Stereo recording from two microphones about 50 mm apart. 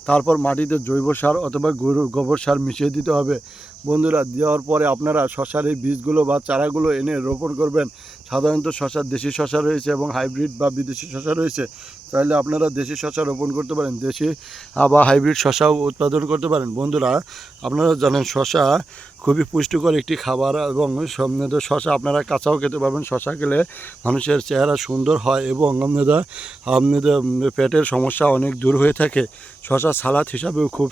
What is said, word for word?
তারপর মাটিতে জৈব সার অথবা গরুর গোবর সার মিশিয়ে দিতে হবে। বন্ধুরা, দেওয়ার পরে আপনারা শশার এই বীজগুলো বা চারাগুলো এনে রোপণ করবেন। সাধারণত শশার দেশি শশা রয়েছে এবং হাইব্রিড বা বিদেশি শশা রয়েছে। তাহলে আপনারা দেশি শশা রোপণ করতে পারেন, দেশি বা হাইব্রিড শশাও উৎপাদন করতে পারেন। বন্ধুরা, আপনারা জানেন শশা খুবই পুষ্টিকর একটি খাবার এবং শশা আপনারা কাঁচাও খেতে পারবেন। শশা খেলে মানুষের চেহারা সুন্দর হয় এবং আপনাদের আপনাদের পেটের সমস্যা অনেক দূর হয়ে থাকে। শশা সালাদ হিসাবেও খুব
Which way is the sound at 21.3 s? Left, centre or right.
Centre.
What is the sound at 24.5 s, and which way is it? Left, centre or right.
Speech, centre.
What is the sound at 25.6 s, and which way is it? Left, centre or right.
Speech, right.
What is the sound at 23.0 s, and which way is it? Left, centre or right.
Speech, left.